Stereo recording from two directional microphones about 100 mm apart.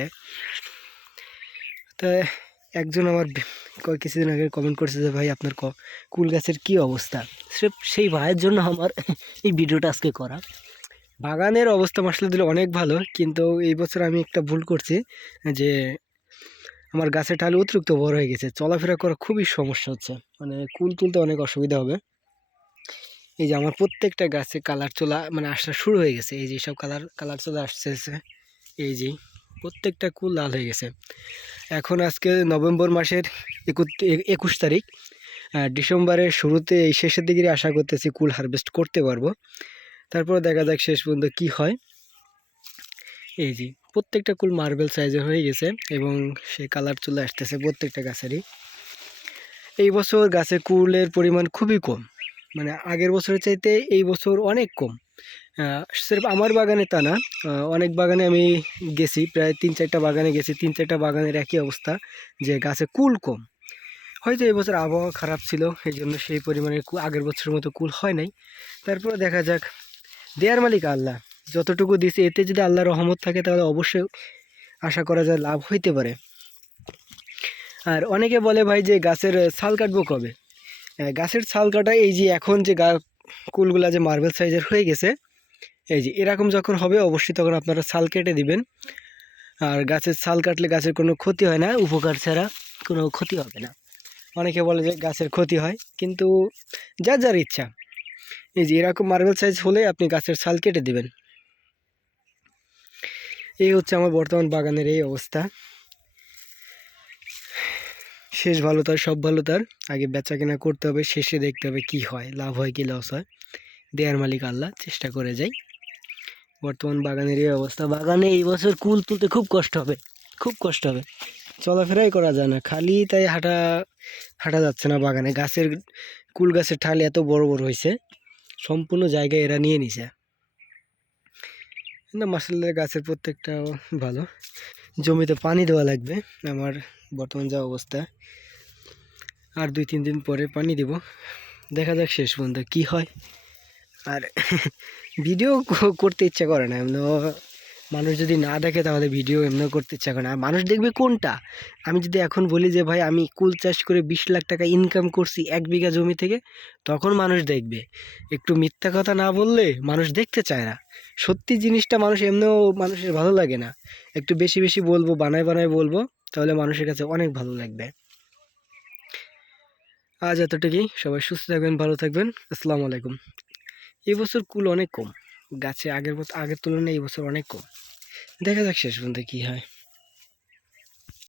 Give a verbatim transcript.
তা একজন আমার কিছুদিন আগে কমেন্ট করছে যে ভাই আপনার কুল গাছের কী অবস্থা, সেই ভাইয়ের জন্য আমার এই ভিডিওটা আজকে করা। বাগানের অবস্থা মাশাআল্লাহ অনেক ভালো, কিন্তু এই বছর আমি একটা ভুল করছি যে আমার গাছের ডাল অতিরিক্ত বড় হয়ে গেছে, চলাফেরা করা খুবই সমস্যা হচ্ছে, মানে কুল তুলতে অনেক অসুবিধা হবে। এই যে আমার প্রত্যেকটা গাছে কালার চলা মানে আসা শুরু হয়ে গেছে, এই যে সব কালার কালার চলে আসছে, এই যে প্রত্যেকটা কুল লাল হয়ে গেছে। এখন আজকে নভেম্বর মাসের একুশ তারিখ, ডিসেম্বরের শুরুতে এই শেষের দিকে আশা করতেছি কুল হারভেস্ট করতে পারবো। তারপর দেখা যাক শেষ পর্যন্ত কি হয়। এই যে প্রত্যেকটা কুল মার্বেল সাইজের হয়ে গেছে এবং সে কালার চলে আসতেছে প্রত্যেকটা গাছেরই। এই বছর গাছে কুলের পরিমাণ খুবই কম, মানে আগের বছরের চাইতে এই বছর অনেক কম। সির্ফ আমার বাগানে তা না, অনেক বাগানে আমি গেছি, প্রায় তিন চারটা বাগানে গেছি, তিন চারটা বাগানের একই অবস্থা যে গাছে কুল কম। হয়তো এই বছর আবহাওয়া খারাপ ছিল, এই জন্য সেই পরিমাণে আগের বছরের মতো কুল হয় নাই। তারপরে দেখা যাক, দেয়ার মালিক আল্লাহ, যতটুকু দিছে এতে যদি আল্লাহর রহমত থাকে তাহলে অবশ্যই আশা করা যায় লাভ হইতে পারে। আর অনেকে বলে ভাই যে গাছের ছাল কাটবো কবে? গাছের ছাল কাটা এই যে এখন যে গা কুলগুলা যে মার্বেল সাইজের হয়ে গেছে, এই যে এরকম যখন হবে অবশ্যই তখন আপনারা ছাল কেটে দিবেন। আর গাছের ছাল কাটলে গাছের কোনো ক্ষতি হয় না, উপকার ছাড়া কোনো ক্ষতি হবে না। অনেকে বলে যে গাছের ক্ষতি হয়, কিন্তু যার যার ইচ্ছা। এই যে এরকম মার্বেল সাইজ হলে আপনি গাছের ছাল কেটে দিবেন। এই হচ্ছে আমার বর্তমান বাগানের এই অবস্থা। শেষ ভালো তার সব ভালো তার, আগে বেচা কেনা করতে হবে, শেষে দেখতে হবে কি হয়, লাভ হয় কি লস হয়, দেয়ার মালিক আল্লাহ, চেষ্টা করে যাই। বর্তমান বাগানের এই অবস্থা। বাগানে এই বছর কুল তুলতে খুব কষ্ট হবে, খুব কষ্ট হবে, চলাফেরাই করা যায় না, খালি তাই হাঁটা হাঁটা যাচ্ছে না বাগানে। গাছের কুল গাছের ঠাল এত বড় বড় হয়েছে, সম্পূর্ণ জায়গায় এরা নিয়ে নিছে। কিন্তু মাশাআল্লাহ গাছের প্রত্যেকটা ভালো। জমিতে পানি দেওয়া লাগবে আমার বর্তমান যা অবস্থা, আর দুই তিন দিন পরে পানি দেব, দেখা যাক শেষ পর্যন্ত কী হয়। আর ভিডিও করতে ইচ্ছা করে না, এমন মানুষ যদি না দেখে তাহলে ভিডিও এমন করতে ইচ্ছা করে না। আর মানুষ দেখবে কোনটা? আমি যদি এখন বলি যে ভাই আমি কুল চাষ করে বিশ লাখ টাকা ইনকাম করছি এক বিঘা জমি থেকে, তখন মানুষ দেখবে। একটু মিথ্যা কথা না বললে মানুষ দেখতে চায় না। সত্যি জিনিসটা মানুষ এমনিও মানুষের ভালো লাগে না, একটু বেশি বেশি বলবো, বানায় বানায় বলবো, তাহলে মানুষের কাছে অনেক ভালো লাগবে। আজ এতটুকুই, সবাই সুস্থ থাকবেন, ভালো থাকবেন, আসসালামু আলাইকুম। এই বছর কুল অনেক কম গাছে, আগের আগের তুলনায় এই বছর অনেক কম। দেখা যাক শেষ পর্যন্ত কী হয়।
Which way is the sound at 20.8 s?
65° right (ahead or behind).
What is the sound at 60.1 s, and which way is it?
Speech, 10° right (ahead or behind).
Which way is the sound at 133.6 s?
35° left (ahead or behind).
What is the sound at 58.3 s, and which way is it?
Speech, 50° right (ahead or behind).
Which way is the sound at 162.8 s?
50° right (ahead or behind).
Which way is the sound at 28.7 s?
10° right (ahead or behind).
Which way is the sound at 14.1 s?
35° right (ahead or behind).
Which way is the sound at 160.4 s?
30° right (ahead or behind).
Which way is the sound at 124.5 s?
50° right (ahead or behind).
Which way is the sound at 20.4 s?
50° right (ahead or behind).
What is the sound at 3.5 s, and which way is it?
Speech, 35° right (ahead or behind).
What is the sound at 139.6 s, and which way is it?
Speech, 15° right (ahead or behind).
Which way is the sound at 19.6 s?
60° right (ahead or behind).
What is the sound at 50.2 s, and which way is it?
Speech, 25° right (ahead or behind).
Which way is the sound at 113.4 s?
20° right (ahead or behind).